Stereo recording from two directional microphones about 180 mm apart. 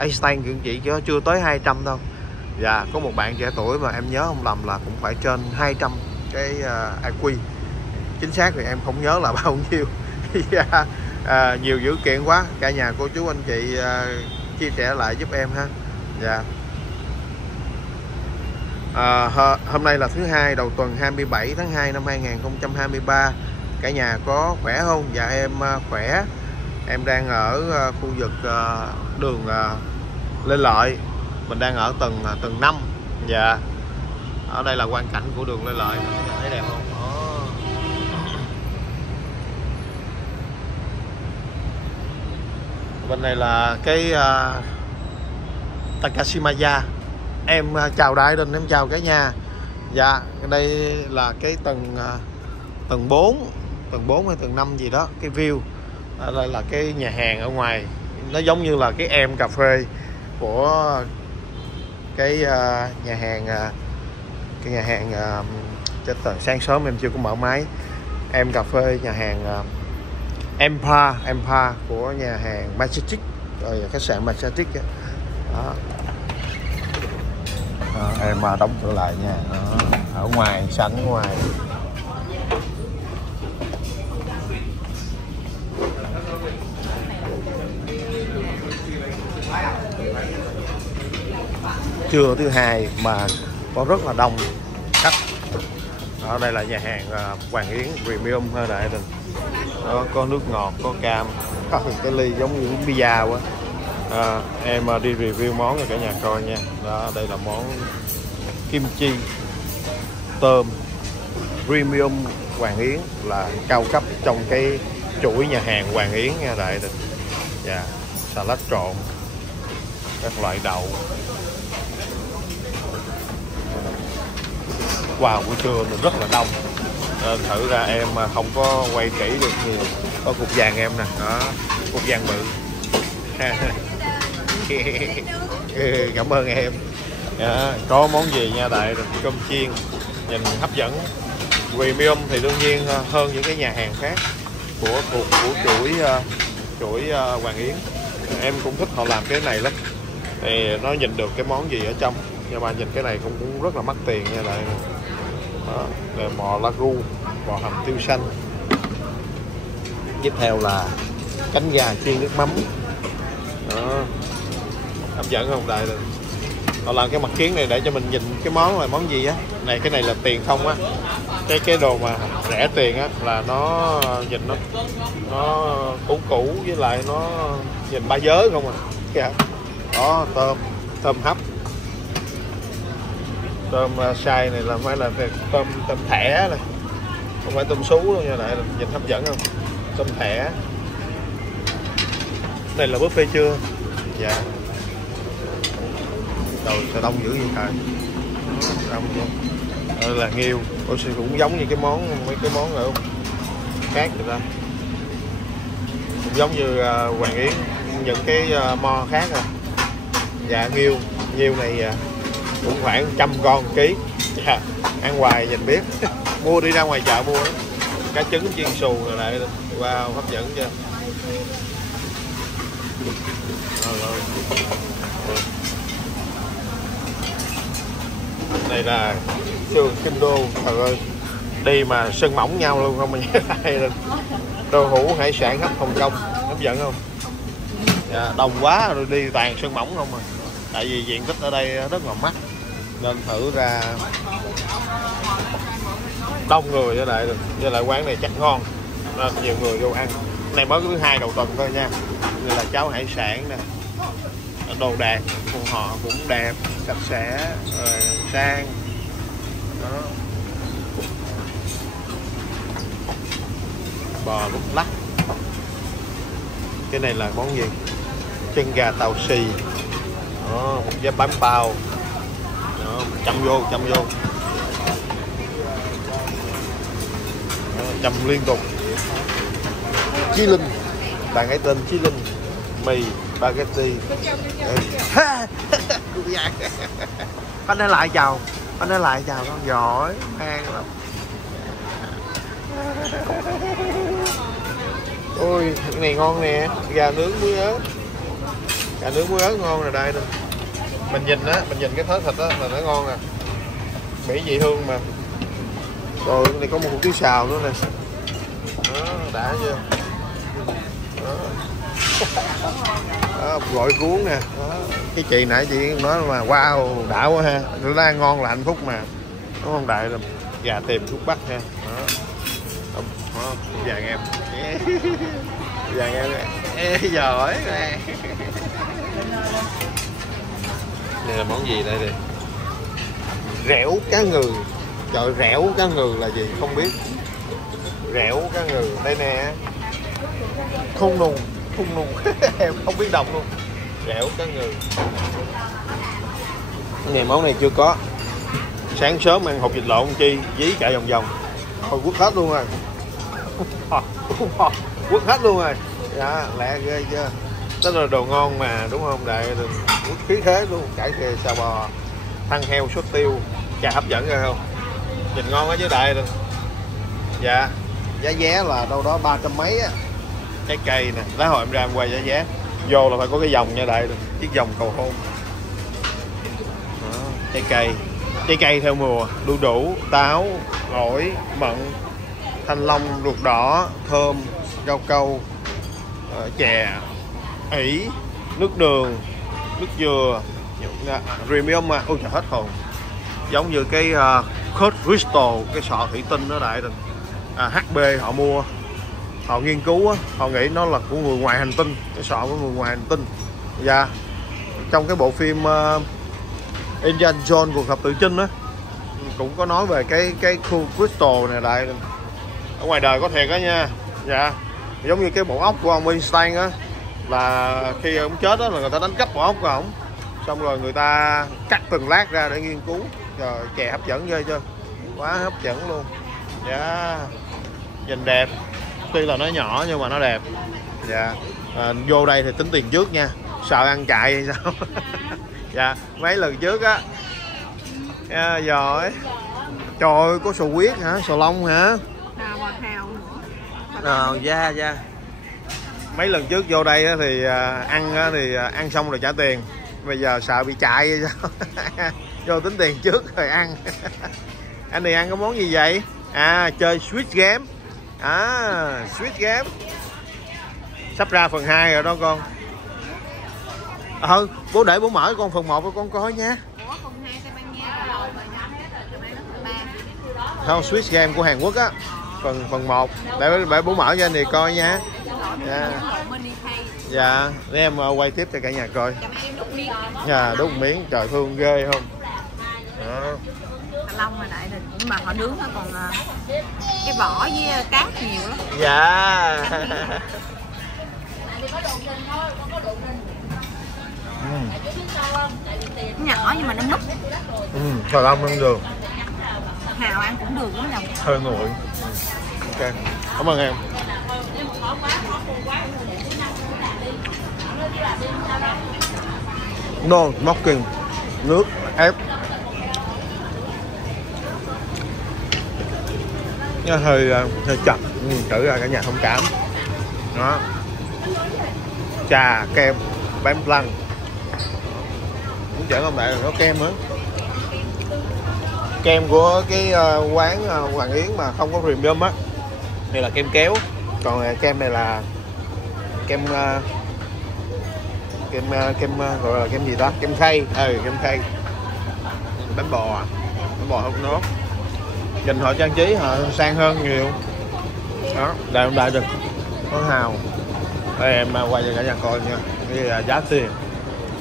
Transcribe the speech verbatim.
A-Stang của chị chứ chưa tới hai trăm đâu. Dạ, có một bạn trẻ tuổi mà em nhớ không lầm là cũng phải trên hai trăm cái uh, i quy. Chính xác thì em không nhớ là bao nhiêu. Dạ, uh, nhiều dữ kiện quá. Cả nhà cô chú anh chị uh, chia sẻ lại giúp em ha. Dạ. Uh, hôm nay là thứ hai đầu tuần hai mươi bảy tháng hai năm hai nghìn không trăm hai mươi ba. Cả nhà có khỏe không? Dạ em uh, khỏe. Em đang ở uh, khu vực uh, đường uh, Lê Lợi. Mình đang ở tầng uh, tầng năm. Dạ. Ở đây là quang cảnh của đường Lê Lợi. Thấy đẹp không? Oh. Bên này là cái uh, Takashimaya. Em uh, chào Đại Đình, em chào cả nhà. Dạ, đây là cái tầng uh, tầng bốn, tầng bốn hay tầng năm gì đó, cái view. Đây là cái nhà hàng ở ngoài, nó giống như là cái em cà phê của cái uh, nhà hàng uh, cái nhà hàng uh, chết rồi, sáng sớm em chưa có mở máy. Em cà phê nhà hàng uh, Empire Empire của nhà hàng Majestic, rồi khách sạn Majestic đó. Đó. À, em mà đóng cửa lại nha. Đó. Ở ngoài sảnh ở ngoài. Trưa thứ hai mà có rất là đông khách. Ở đây là nhà hàng uh, Hoàng Yến Premium hơi đại đình. Đó, có nước ngọt, có cam, cái ly giống như pizza quá. À, em uh, đi review món cho cả nhà coi nha. Đó, đây là món kim chi tôm Premium Hoàng Yến, là cao cấp trong cái chuỗi nhà hàng Hoàng Yến nha đại đình. Dạ, salad trộn, các loại đậu. Wow, buổi trưa mình rất là đông nên thử ra em không có quay kỹ được nhiều. Có cục vàng em nè, đó, cục vàng bự. Cảm ơn em. Đó, có món gì nha đại, cơm chiên nhìn hấp dẫn. Premium thì đương nhiên hơn những cái nhà hàng khác của thuộc của chuỗi chuỗi Hoàng Yến. Em cũng thích họ làm cái này lắm, thì nó nhìn được cái món gì ở trong. Nhưng mà nhìn cái này cũng cũng rất là mắc tiền nha đại. Đó, là bò lagu, bò hầm tiêu xanh. Tiếp theo là cánh gà chiên nước mắm. Đó, hấp dẫn không đại? Họ làm cái mặt kiến này để cho mình nhìn cái món là món gì á. Này cái này là tiền không á. Cái cái đồ mà rẻ tiền á là nó nhìn nó nó cũ cũ, với lại nó nhìn ba giới không à. Dạ. Đó, tôm tôm hấp. Tôm uh, xay này là phải là tôm tôm thẻ này, không phải tôm sú đâu nha đại, nhìn hấp dẫn không? Tôm thẻ. Này là buffet chưa? Dạ. Rồi sẽ đông dữ vậy trời. Đông vậy. Đây là nghêu, cũng giống như cái món mấy cái món ở khác người ta. Cũng giống như uh, Hoàng Yến những cái uh, mo khác à. Dạ, nghêu, nghêu này uh, cũng khoảng trăm con ký. Dạ, ăn hoài nhìn biết. Mua đi ra ngoài chợ mua. Cá trứng chiên xù rồi lại. Wow, hấp dẫn chưa? Rồi, rồi. Đây là sườn kim đô. Trời ơi, đi mà sân mỏng nhau luôn không mà. Đồ hũ hải sản hấp Hồng Kông, hấp dẫn không? Dạ, đông quá rồi đi toàn sân mỏng không à. Tại vì diện tích ở đây rất là mắc nên thử ra đông người với lại với lại quán này chắc ngon nên nhiều người vô ăn. Này mới thứ hai đầu tuần thôi nha. Như là cháo hải sản nè, đồ đạc của họ cũng đẹp, sạch sẽ, rồi sang. Đó. Bò lúc lắc. Cái này là món gì? Chân gà tàu xì. Đó, một dép bánh bao. Đó, châm vô, châm vô. Đó, châm liên tục. Chí Linh, bạn ấy tên Chí Linh. Mì, spaghetti. Anh ấy lại chào, anh ấy lại chào con giỏi, ngon lắm. Ôi, cái này ngon nè, gà nướng muối ớt. Gà nướng muối ớt ngon rồi đây nè. Mình nhìn á, mình nhìn cái thớ thịt á là nó ngon à. Mỹ vị hương mà. Rồi cái này có một hủ tiếu xào nữa nè. Đó, đã chưa? Đó. Đó, gọi cuốn nè. Đó. Cái chị nãy chị nói mà wow, đã quá ha. Nó đang ngon là hạnh phúc mà. Đúng không đại rồi. Gà tìm thuốc bắc ha. Đó. Đó. Vàng em. Vàng em nè. Giỏi nè. Này là món gì đây đi? Rẻo cá ngừ. Trời, rẻo cá ngừ là gì không biết. Rẻo cá ngừ đây nè. Không nùng, không nùng. Em không biết đọc luôn. Rẻo cá ngừ. Này món này chưa có. Sáng sớm ăn hột vịt lộn chi dí chạy vòng vòng. Thôi quất hết luôn rồi. Quất hết luôn rồi. Dạ, lẹ ghê chưa. Tức là đồ ngon mà đúng không đại, quất khí thế luôn. Cải khê xào bò, thăn heo sốt tiêu, chà hấp dẫn rồi không? Nhìn ngon á chứ đại luôn. Dạ, giá vé là đâu đó ba trăm mấy á. Trái cây nè, lá hồi em ra em quay giá vé. Vô là phải có cái vòng nha đại luôn, chiếc vòng cầu hôn. Đó, trái cây, trái cây theo mùa, đu đủ, táo, ổi, mận, thanh long, ruột đỏ, thơm, rau câu, uh, chè, ỉ, nước đường, nước dừa, premium mà, ôi trời hết hồn. Giống như cái uh, Cold Crystal, cái sọ thủy tinh đó đại. À, hát bê họ mua, họ nghiên cứu á, họ nghĩ nó là của người ngoài hành tinh, cái sọ của người ngoài hành tinh. Dạ, trong cái bộ phim uh, Indiana Jones cuộc gặp tự chinh á, cũng có nói về cái cái Cold Crystal này đại. Ở ngoài đời có thiệt đó nha. Dạ, giống như cái bộ óc của ông Einstein á, là khi ông chết đó là người ta đánh cắp bộ óc của ông, xong rồi người ta cắt từng lát ra để nghiên cứu. Trời, chè hấp dẫn ghê chưa, quá hấp dẫn luôn. Dạ, nhìn đẹp, tuy là nó nhỏ nhưng mà nó đẹp. Dạ, à, vô đây thì tính tiền trước nha, sợ ăn chạy hay sao. Dạ, mấy lần trước á. À, giỏi. Trời ơi, có sò huyết hả, sò long hả? À, dạ dạ. Mấy lần trước vô đây thì ăn thì ăn xong rồi trả tiền, bây giờ sợ bị chạy hay sao. Vô tính tiền trước rồi ăn. Anh này ăn cái món gì vậy? À, chơi Switch game. À, Switch game. Sắp ra phần hai rồi đó con. Ừ, bố để bố mở con phần một cho con coi nha. Không, Switch game của Hàn Quốc á. Phần phần một để, để bố mở cho anh thì coi nha. Dạ. Dạ, để em quay tiếp cho cả nhà coi. Dạ, đút một miếng, trời thương ghê không? Đó. Long mà đại thì nhưng mà họ nướng nó còn cái vỏ với cát nhiều lắm. Dạ. uhm. Nhỏ nhưng mà nó núp. Ừ, trời long ăn được. Nào ăn cũng được lắm đâu. Hơi nguội. Ok, cảm ơn em. No smoking, nước ép. Nó hơi hơi chặt, thử ra cả nhà thông cảm. Đó, trà kem bánh lăng, cũng chẳng không đại là có kem nữa. Kem của cái uh, quán uh, Hoàng Yến mà không có premium á, đây là kem kéo, còn uh, kem này là kem uh, kem uh, kem uh, gọi là kem gì đó, kem khay, ừ, kem khay, bánh bò, bánh bò hút nốt. Nhìn họ trang trí họ sang hơn nhiều. Đó, đại không đại được, có hào. Đây em quay cho cả nhà coi nha, cái giá tiền.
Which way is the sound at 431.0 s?
15° left (ahead or behind).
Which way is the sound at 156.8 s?
15° left (ahead or behind).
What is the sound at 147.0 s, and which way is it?
Speech, centre (ahead or behind).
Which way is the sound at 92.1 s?
15° left (ahead or behind).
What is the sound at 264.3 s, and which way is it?
Speech, 5° left (ahead or behind).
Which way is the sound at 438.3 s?
10° left (ahead or behind).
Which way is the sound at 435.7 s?
10° left (ahead or behind).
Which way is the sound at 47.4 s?
15° left (ahead or behind).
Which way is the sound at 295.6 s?
10° left (ahead or behind).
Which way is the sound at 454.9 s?
15° left (ahead or behind).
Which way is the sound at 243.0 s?
25° left (ahead or behind).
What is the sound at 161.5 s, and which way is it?
Speech, 25° left (ahead or behind).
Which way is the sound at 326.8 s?
Centre (ahead or behind).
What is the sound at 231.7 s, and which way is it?
Speech, 5° left (ahead or behind).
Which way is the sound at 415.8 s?
15° left (ahead or behind).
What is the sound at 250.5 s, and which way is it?
Speech, 15° left (ahead or behind).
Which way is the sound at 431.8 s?
30° left (ahead or behind).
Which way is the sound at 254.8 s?
5° left (ahead or behind).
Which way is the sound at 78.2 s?
5° right (ahead or behind).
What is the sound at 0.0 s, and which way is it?
Speech, 10° left (ahead or behind).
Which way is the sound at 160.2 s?
10° left (ahead or behind).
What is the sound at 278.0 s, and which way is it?
Speech, 5° left (ahead or behind).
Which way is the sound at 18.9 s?
10° left (ahead or behind).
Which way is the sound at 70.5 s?
10° left (ahead or behind).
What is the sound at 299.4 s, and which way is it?
Speech, centre (ahead or behind).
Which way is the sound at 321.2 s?
10° left (ahead or behind).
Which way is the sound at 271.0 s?
Centre (ahead or behind).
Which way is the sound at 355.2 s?
10° left (ahead or behind).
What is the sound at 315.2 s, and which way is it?
Speech, 25° left (ahead or behind).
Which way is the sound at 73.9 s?
30° left (ahead or behind).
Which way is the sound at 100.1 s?
Centre (ahead or behind).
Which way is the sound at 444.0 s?
15° left (ahead or behind).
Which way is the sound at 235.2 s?
10° left (ahead or behind).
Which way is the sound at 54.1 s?
60° left (ahead or behind).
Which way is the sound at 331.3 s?
Centre (ahead or behind).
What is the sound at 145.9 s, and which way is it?
Speech, 15° left (ahead or behind).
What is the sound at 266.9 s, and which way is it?
Speech, 10° left (ahead or behind).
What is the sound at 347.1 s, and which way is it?
Speech, 20° left (ahead or behind).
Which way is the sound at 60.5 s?
30° left (ahead or behind).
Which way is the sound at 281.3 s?
15° left (ahead or behind).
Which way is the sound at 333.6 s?
15° left (ahead or behind).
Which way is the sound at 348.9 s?
10° left (ahead or behind).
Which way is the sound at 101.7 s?
20° left (ahead or behind).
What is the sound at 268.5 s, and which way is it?
Speech, 10° left (ahead or behind).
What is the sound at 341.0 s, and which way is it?
Speech, centre (ahead or behind).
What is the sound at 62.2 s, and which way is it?
A man's voice, 25° left (ahead or behind).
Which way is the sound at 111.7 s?
5° left (ahead or behind).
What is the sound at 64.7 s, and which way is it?
A man's voice, 20° left (ahead or behind).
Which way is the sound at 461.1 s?
15° left (ahead or behind).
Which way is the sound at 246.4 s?
5° left (ahead or behind).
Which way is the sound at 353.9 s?
10° left (ahead or behind).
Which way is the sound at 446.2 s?
10° left (ahead or behind).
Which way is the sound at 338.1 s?
15° left (ahead or behind).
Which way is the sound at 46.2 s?
5° left (ahead or behind).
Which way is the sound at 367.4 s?
10° left (ahead or behind).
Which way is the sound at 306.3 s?
15° left (ahead or behind).